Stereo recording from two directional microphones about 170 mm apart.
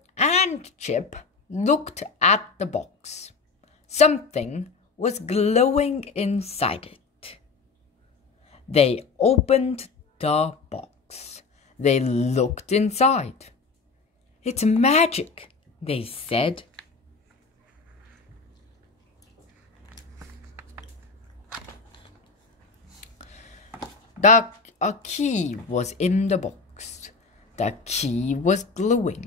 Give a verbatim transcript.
and Chip looked at the box. Something was glowing inside it. They opened the box. They looked inside. "It's magic," they said. The, a key was in the box. The key was glowing.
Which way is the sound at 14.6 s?
40° left (ahead or behind).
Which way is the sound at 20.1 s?
15° right (ahead or behind).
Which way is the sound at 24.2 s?
45° left (ahead or behind).